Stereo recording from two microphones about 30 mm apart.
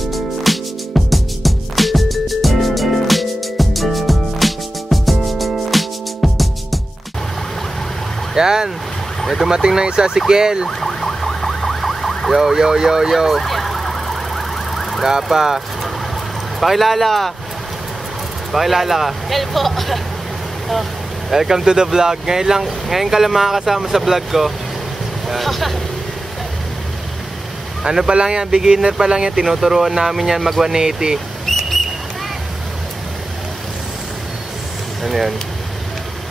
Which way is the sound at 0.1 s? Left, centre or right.
Centre.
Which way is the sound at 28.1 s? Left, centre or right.
Right.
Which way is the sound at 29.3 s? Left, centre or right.
Centre.